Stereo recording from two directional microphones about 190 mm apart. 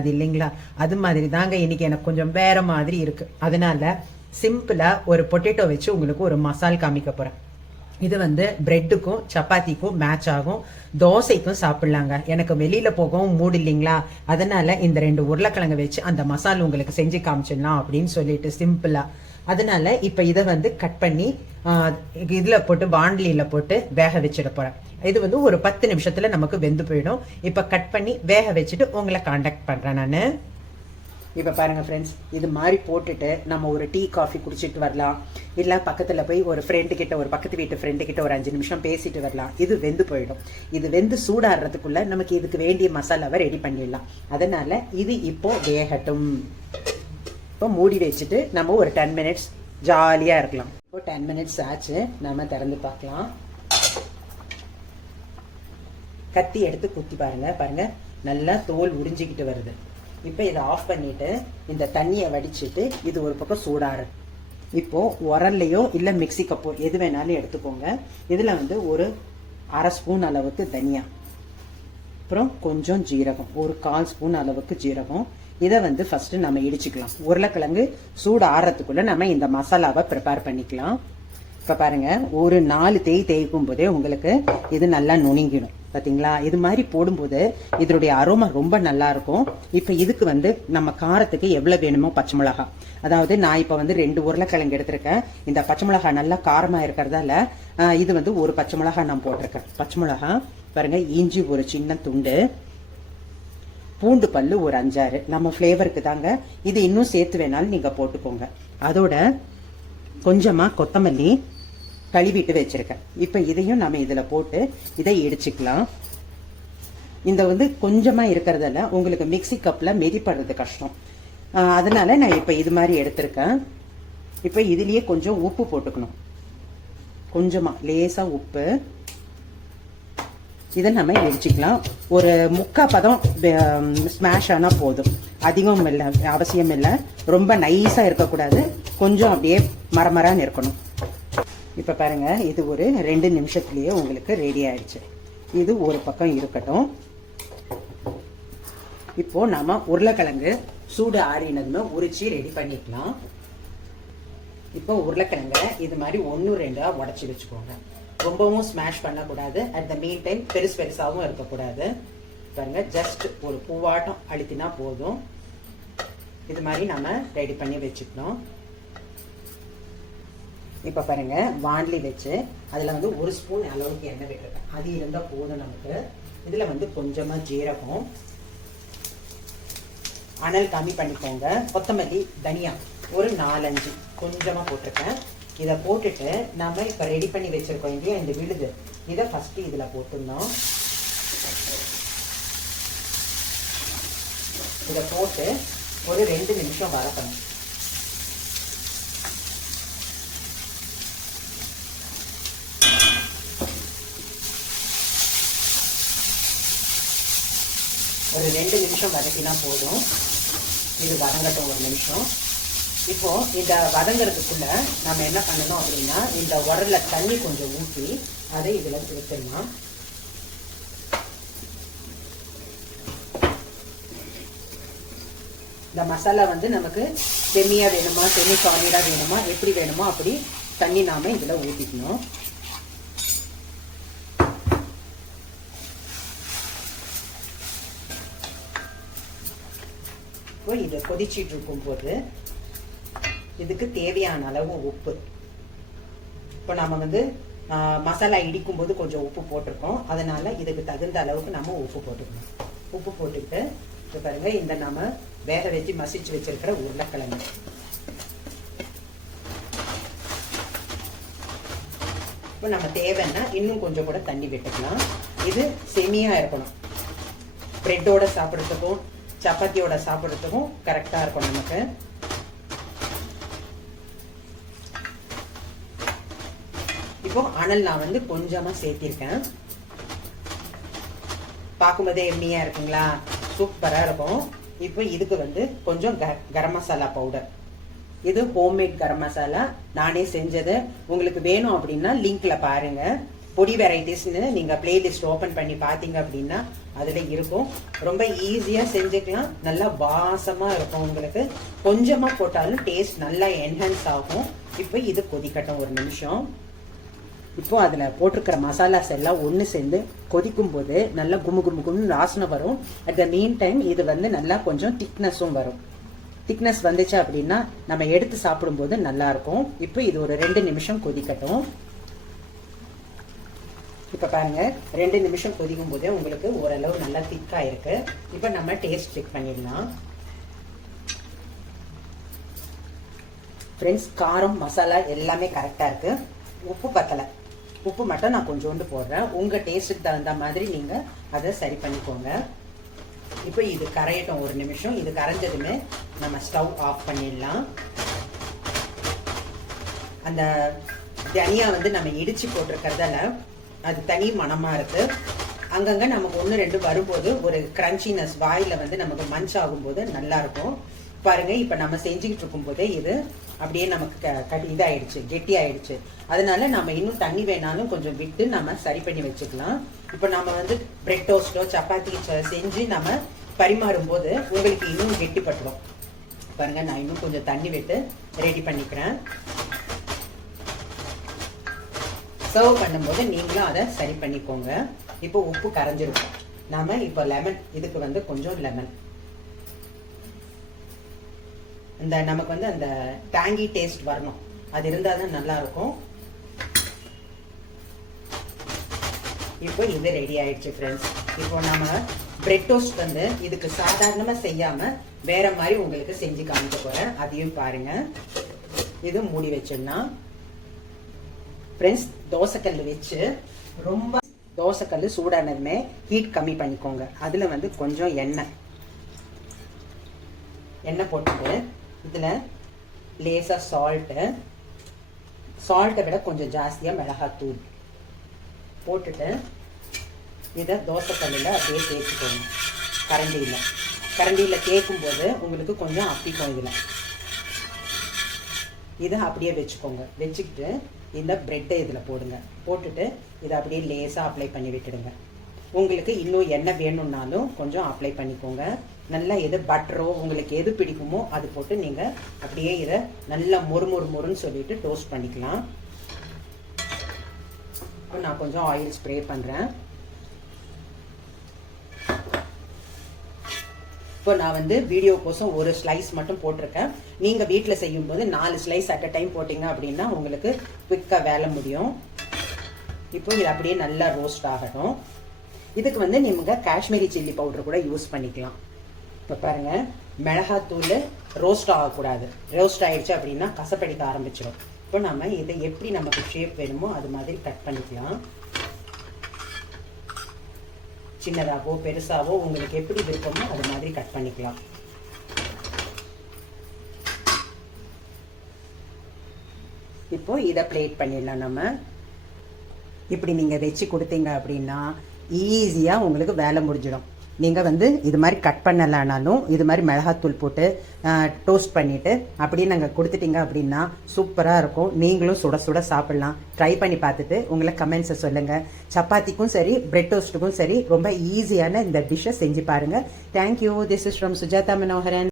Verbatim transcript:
இல்லைங்களா? அது மாதிரி தாங்க இன்னைக்கு எனக்கு கொஞ்சம் வேற மாதிரி இருக்கு. அதனால சிம்பிளா ஒரு பொட்டேட்டோ வச்சு உங்களுக்கு ஒரு மசால் காமிக்க போறேன். இது வந்து பிரெட்டுக்கும் சப்பாத்திக்கும் மேட்ச் ஆகும், தோசைக்கும் சாப்பிடலாங்க. எனக்கு வெளியில போகவும் மூடு இல்லைங்களா, அதனால இந்த ரெண்டு உருளைக்கிழங்கு வச்சு அந்த மசாலா உங்களுக்கு செஞ்சு காமிச்சிடலாம் அப்படின்னு சொல்லிட்டு சிம்பிளா. அதனால இப்ப இதை வந்து கட் பண்ணி இதுல போட்டு வாண்டிலியில போட்டு வேக வச்சிட போறேன். இது வந்து ஒரு பத்து நிமிஷத்துல நமக்கு வெந்து போயிடும். இப்ப கட் பண்ணி வேக வச்சுட்டு உங்களை கான்டாக்ட் பண்றேன் நானு. இப்ப பாருங்க ஃப்ரெண்ட்ஸ், இது மாதிரி போட்டுட்டு நம்ம ஒரு டீ காஃபி குடிச்சிட்டு வரலாம், இல்ல பக்கத்துல போய் ஒரு ஃப்ரெண்டு கிட்ட ஒரு பக்கத்து வீட்டு ஃப்ரெண்டு கிட்ட ஒரு அஞ்சு நிமிஷம் பேசிட்டு வரலாம். இது வெந்து போயிடும். இது வெந்து சூடாடுறதுக்குள்ள நமக்கு இதுக்கு வேண்டிய மசாலாவை ரெடி பண்ணிடலாம். அதனால இது இப்போ வேகட்டும். இப்போ மூடி வச்சுட்டு நம்ம ஒரு டென் மினிட்ஸ் ஜாலியா இருக்கலாம். இப்போ டென் மினிட்ஸ் ஆச்சு, நம்ம திறந்து பார்க்கலாம். கத்தி எடுத்து குத்தி பாருங்க, பாருங்க நல்லா தோல் உறிஞ்சிக்கிட்டு வருது. இப்போ இதை ஆஃப் பண்ணிட்டு இந்த தண்ணியை வடிச்சிட்டு இது ஒரு பக்கம் சூடாரு. இப்போ உரல்லையோ இல்ல மிக்சி கப்போ எது வேணாலும் எடுத்துக்கோங்க. இதுல வந்து ஒரு அரை ஸ்பூன் அளவுக்கு தனியா, அப்புறம் கொஞ்சம் ஜீரகம், ஒரு கால் ஸ்பூன் அளவுக்கு ஜீரகம். இதை வந்து ஃபர்ஸ்ட் நம்ம இடிச்சுக்கலாம். உருளைக்கிழங்கு சூடு ஆறதுக்குள்ள நம்ம இந்த மசாலாவை ப்ரிப்பேர் பண்ணிக்கலாம். இப்ப பாருங்க, ஒரு நாலு தேய் தேய்க்கும் போதே உங்களுக்கு இது நல்லா நுணுங்கிடும். பாத்தீங்களா? இது மாதிரி போடும்போது இதனுடைய அரோமா ரொம்ப நல்லா இருக்கும். இப்ப இதுக்கு வந்து நம்ம காரத்துக்கு எவ்வளவு வேணுமோ பச்சை மிளகா, அதாவது நான் இப்ப வந்து ரெண்டு உருளைக்கிழங்கு எடுத்திருக்கேன். இந்த பச்சை மிளகா நல்லா காரமா இருக்கிறதால இது வந்து ஒரு பச்சை மிளகா நான் போட்டிருக்கேன். பச்சை மிளகா பாருங்க, இஞ்சி ஒரு சின்ன துண்டு, பூண்டு பல்லு ஒரு அஞ்சாறு, நம்ம பிளேவருக்கு தாங்க. இது இன்னும் சேர்த்து வேணாலும் நீங்க போட்டுக்கோங்க. அதோட கொஞ்சமா கொத்தமல்லி கழுவிட்டு வச்சிருக்கேன். இப்ப இதையும் நம்ம இதுல போட்டு இதை இடிச்சுக்கலாம். இந்த வந்து கொஞ்சமா இருக்கிறதால உங்களுக்கு மிக்சி கப்ல மெதிப்படுறது கஷ்டம், அதனால நான் இப்ப இது மாதிரி எடுத்திருக்கேன். இப்ப இதுலயே கொஞ்சம் உப்பு போட்டுக்கணும், கொஞ்சமா லேசா உப்பு. இதை நம்ம இடிச்சுக்கலாம். ஒரு முக்கா பதம் ஸ்மாஷ் ஆனா போதும், அதிகம் இல்லை, அவசியம் இல்லை. ரொம்ப நைஸா இருக்கக்கூடாது, கொஞ்சம் அப்படியே மரமரான்னு இருக்கணும். இப்ப பாருங்க, இது ஒரு ரெண்டு நிமிஷத்துலயே உங்களுக்கு ரெடி ஆயிடுச்சு. இது ஒரு பக்கம் இருக்கட்டும். இப்போ நாம உருளைக்கிழங்கு சூடு ஆறினதுமே உரிச்சு ரெடி பண்ணிக்கலாம். இப்போ உருளைக்கிழங்க இது மாதிரி ஒன்னு ரெண்டா உடச்சி வச்சுக்கோங்க. ரொம்பவும் ஸ்மாஷ் பண்ணக்கூடாது, அட் த மீன் டைம் பெருசு பெருசாவும் இருக்கக்கூடாது. பாருங்க, ஜஸ்ட் ஒரு பூவாட்டம் அழுத்தினா போதும். இது மாதிரி நம்ம ரெடி பண்ணி வச்சுக்கணும். இப்ப பாருங்க, வாண்லி வச்சு அதுல வந்து ஒரு ஸ்பூன் அளவுக்கு எண்ணெய் விட்டுருக்கேன். அது இருந்தா போதும் நமக்கு. இதுல வந்து கொஞ்சமா ஜீரகம், அனல் கம்மி பண்ணிக்கோங்க. கொத்தமல்லி தனியா ஒரு நாலஞ்சு கொஞ்சமா போட்டிருக்கேன். இதை போட்டுட்டு நம்ம இப்ப ரெடி பண்ணி வச்சிருக்கோம் இல்லையா இந்த விழுது, இதை ஃபர்ஸ்ட் இதுல போட்டுருந்தோம். இதை போட்டு ஒரு ரெண்டு நிமிஷம் வதக்கணும். ஒரு ரெண்டு நிமிஷம் வதக்கினா போதும். இது வதங்கட்டும் ஒரு நிமிஷம். இப்போ இந்த வதங்கிறதுக்குள்ள நம்ம என்ன பண்ணணும் அப்படின்னா, இந்த உரல்ல தண்ணி கொஞ்சம் ஊற்றி அதை இதுல சேர்த்துடலாம். இந்த மசாலா வந்து நமக்கு செம்மியா வேணுமா செமி சாலிடா வேணுமா எப்படி வேணுமோ அப்படி தண்ணி நாம இதுல ஊற்றிக்கணும். இதை கொதிச்சிட்டு இருக்கும் போது இதுக்கு தேவையான அளவு உப்பு, இப்போ நம்ம வந்து மசாலா இடிக்கும் போது கொஞ்சம் உப்பு போட்டிருக்கோம், அதனால இதுக்கு தகுந்த அளவுக்கு நம்ம உப்பு போட்டுக்கணும். உப்பு போட்டுக்கிட்டு இப்போ பாருங்க, இந்த நம்ம வேக வச்சு மசிச்சு வச்சிருக்கிற உருளைக்கிழங்கு இப்போ நம்ம தேவைன்னா இன்னும் கொஞ்சம் கூட தண்ணி விட்டுக்கலாம். இது செமியா இருக்கணும், பிரெட்டோட சாப்பிட்றதுக்கும் சப்பாத்தியோட சாப்பிட்றதுக்கும் கரெக்டா இருக்கும் நமக்கு. இப்போ அனல் நான் வந்து கொஞ்சமா சேர்த்திருக்கேன். பார்க்கும்போதே எம்மியா இருக்குங்களா, சூப்பரா இருக்கும். இப்போ இதுக்கு வந்து கொஞ்சம் கரம் மசாலா பவுடர், இது ஹோம்மேட் கரம் மசாலா, நானே செஞ்சது. உங்களுக்கு வேணும் அப்படின்னா லிங்க்ல பாருங்க, பொடி வெரைட்டிஸ்ன்னு நீங்க பிளேலிஸ்ட் ஓபன் பண்ணி பாத்தீங்க அப்படின்னா அதுல இருக்கும். ரொம்ப ஈஸியா செஞ்சுக்கலாம், நல்லா வாசமா இருக்கும். உங்களுக்கு கொஞ்சமா போட்டாலும் டேஸ்ட் நல்லா என்ஹான்ஸ் ஆகும். இப்போ இது கொதிக்கட்டும் ஒரு நிமிஷம். இப்போ அதுல போட்டிருக்கிற மசாலாஸ் எல்லாம் ஒன்று சேர்ந்து கொதிக்கும் போது நல்லா கும்மு கும்மு கும்னு வாசனை வரும். அட் த மீன் டைம் இது வந்து நல்லா கொஞ்சம் திக்னஸும் வரும். திக்னஸ் வந்துச்சு அப்படின்னா நம்ம எடுத்து சாப்பிடும்போது நல்லா இருக்கும். இப்போ இது ஒரு ரெண்டு நிமிஷம் கொதிக்கட்டும். இப்ப பாருங்க, ரெண்டு நிமிஷம் கொதிக்கும் போதே உங்களுக்கு ஓரளவு நல்லா திக்கா இருக்கு. இப்ப நம்ம டேஸ்ட் செக் பண்ணிடலாம். ஃப்ரெண்ட்ஸ், காரம் மசாலா எல்லாமே கரெக்டா இருக்கு. உப்பு பத்தலை, உப்பு மட்டும் நான் கொஞ்சோண்டு போடுறேன். உங்க டேஸ்ட்டுக்கு தகுந்த மாதிரி நீங்க அதை சரி பண்ணிக்கோங்க. இப்போ இது கரையட்டும் ஒரு நிமிஷம். இது கரைஞ்சதுமே நம்ம ஸ்டவ் ஆஃப் பண்ணிடலாம். அந்த தனியா வந்து நம்ம இடிச்சு போட்டிருக்கிறதால அது தனி மனமா இருக்கு. அங்கங்க நமக்கு ஒன்று ரெண்டு வரும்போது ஒரு கிரன்ச்சினஸ் வாயில வந்து நமக்கு மஞ்ச் ஆகும் போது நல்லா இருக்கும். பாருங்க, இப்ப நம்ம செஞ்சுக்கிட்டு இருக்கும் போதே இது அப்படியே நமக்கு இதாயிடுச்சு, கெட்டி ஆயிடுச்சு. அதனால நம்ம இன்னும் தண்ணி வேணாலும் கொஞ்சம் விட்டு நம்ம சரி பண்ணி வச்சுக்கலாம். இப்ப நம்ம வந்து பிரெட் டோஸ்டோ சப்பாத்தி செஞ்சு நம்ம பரிமாறும் போது உங்களுக்கு இன்னும் கெட்டிப்பட்டுரும். பாருங்க, நான் இன்னும் கொஞ்சம் தண்ணி விட்டு ரெடி பண்ணிக்கிறேன். சர்வ் பண்ணும்போது நீங்களும் அதை சரி பண்ணிக்கோங்க. இப்போ உப்பு கரைஞ்சிருக்கும். நாம இப்போ லெமன், இதுக்கு வந்து கொஞ்சம் லெமன், இந்த நமக்கு வந்து அந்த டேங்கி டேஸ்ட் வரணும், அது இருந்தால் தான் நல்லா இருக்கும். இப்போ இது ரெடி ஆயிடுச்சு ஃப்ரெண்ட்ஸ். இப்போ நம்ம பிரெட் டோஸ்ட் வந்து இதுக்கு சாதாரணமா செய்யாம வேற மாதிரி உங்களுக்கு செஞ்சு காமிக்க போறேன், அதையும் பாருங்க. இது மூடி வச்சிடலாம் ஃப்ரெண்ட்ஸ். தோசைக்கல் வச்சு ரொம்ப தோசைக்கல் சூடானதுமே ஹீட் கம்மி பண்ணிக்கோங்க. அதுல வந்து கொஞ்சம் எண்ணெய் எண்ணெய் போட்டுட்டு இதுல லேசா சால்ட்டு, சால்ட்டை விட கொஞ்சம் ஜாஸ்தியா மிளகாத்தூள் போட்டுட்டு இதை தோசைக்கல்லில் அப்படியே தேய்ச்சிக்கோங்க. கரண்டியில் கரண்டியில் தேய்க்கும் போது உங்களுக்கு கொஞ்சம் அப்பிக்கும். இதில் இதை அப்படியே வச்சுக்கோங்க. வச்சுக்கிட்டு இந்த பிரெட்டை இதில் போடுங்க. போட்டுட்டு இதை அப்படியே லேசாக அப்ளை பண்ணி விட்டுடுங்க. உங்களுக்கு இன்னும் எண்ணெய் வேணும்னாலும் கொஞ்சம் அப்ளை பண்ணிக்கோங்க. நல்லா எது பட்டரோ உங்களுக்கு எது பிடிக்குமோ அது போட்டு நீங்கள் அப்படியே இதை நல்லா மொறு மொறு மொறுன்னு சொல்லிட்டு டோஸ்ட் பண்ணிக்கலாம். நான் கொஞ்சம் ஆயில் ஸ்ப்ரே பண்ணுறேன். இப்போ நான் வந்து வீடியோ கோசம் ஒரு ஸ்லைஸ் மட்டும் போட்டிருக்கேன். நீங்கள் வீட்டில் செய்யும் போது நாலு ஸ்லைஸ் அட் அ டைம் போட்டிங்க அப்படின்னா உங்களுக்கு குவிக்காக வேலை முடியும். இப்போ இது அப்படியே நல்லா ரோஸ்ட் ஆகட்டும். இதுக்கு வந்து நீங்கள் காஷ்மீரி சில்லி பவுடர் கூட யூஸ் பண்ணிக்கலாம். இப்போ பாருங்க, மிளகாத்தூள் ரோஸ்ட் ஆகக்கூடாது. ரோஸ்ட் ஆயிடுச்சு அப்படின்னா கசப்படிக்க ஆரம்பிச்சிடும். இப்போ நம்ம இதை எப்படி நமக்கு ஷேப் வேணுமோ அது மாதிரி கட் பண்ணிக்கலாம். சின்னதாகவோ பெருசாவோ உங்களுக்கு எப்படி விருப்பமோ அது மாதிரி கட் பண்ணிக்கலாம். இப்போ இதை பிளேட் பண்ணிடலாம். நம்ம இப்படி நீங்க வச்சு கொடுத்தீங்க அப்படின்னா ஈஸியா உங்களுக்கு வேலை முடிஞ்சிடும். நீங்க வந்து இது மாதிரி கட் பண்ணலனாலும் இது மாதிரி மிளகாத்தூள் போட்டு டோஸ்ட் பண்ணிட்டு அப்படியே நாங்கள் கொடுத்துட்டீங்க அப்படின்னா சூப்பராக இருக்கும். நீங்களும் சுட சுட சாப்பிடலாம். ட்ரை பண்ணி பார்த்துட்டு உங்களை கமெண்ட்ஸை சொல்லுங்க. சப்பாத்திக்கும் சரி பிரெட் டோஸ்ட்டுக்கும் சரி ரொம்ப ஈஸியான இந்த டிஷ்ஷை செஞ்சு பாருங்க. Thank you. This is from Sujatha Manoharan.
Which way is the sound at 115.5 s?
35° left (ahead or behind).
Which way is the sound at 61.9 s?
25° left (ahead or behind).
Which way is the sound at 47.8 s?
10° left (ahead or behind).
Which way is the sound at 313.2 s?
30° left (ahead or behind).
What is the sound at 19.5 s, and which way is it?
A woman's voice, 25° left (ahead or behind).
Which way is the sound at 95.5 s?
30° left (ahead or behind).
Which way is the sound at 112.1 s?
20° left (ahead or behind).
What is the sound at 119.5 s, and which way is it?
Speech, 25° left (ahead or behind).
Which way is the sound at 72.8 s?
25° left (ahead or behind).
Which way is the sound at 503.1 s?
10° right (ahead or behind).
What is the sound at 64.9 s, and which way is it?
Speech, 25° left (ahead or behind).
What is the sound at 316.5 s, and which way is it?
A woman's voice, 25° left (ahead or behind).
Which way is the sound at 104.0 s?
25° left (ahead or behind).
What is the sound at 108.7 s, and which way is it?
Speech, 40° left (ahead or behind).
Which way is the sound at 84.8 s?
25° left (ahead or behind).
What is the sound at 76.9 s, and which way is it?
Speech, 15° left (ahead or behind).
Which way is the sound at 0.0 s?
Centre (ahead or behind).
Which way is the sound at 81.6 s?
20° left (ahead or behind).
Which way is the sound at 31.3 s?
20° left (ahead or behind).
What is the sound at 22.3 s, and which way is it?
Speech, 5° left (ahead or behind).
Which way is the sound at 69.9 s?
25° left (ahead or behind).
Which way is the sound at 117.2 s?
20° left (ahead or behind).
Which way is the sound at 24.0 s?
5° left (ahead or behind).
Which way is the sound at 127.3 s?
20° left (ahead or behind).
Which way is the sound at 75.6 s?
30° left (ahead or behind).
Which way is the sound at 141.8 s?
15° left (ahead or behind).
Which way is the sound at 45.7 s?
25° left (ahead or behind).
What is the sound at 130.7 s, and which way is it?
Speech, 20° left (ahead or behind).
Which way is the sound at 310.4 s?
25° left (ahead or behind).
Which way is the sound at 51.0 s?
25° left (ahead or behind).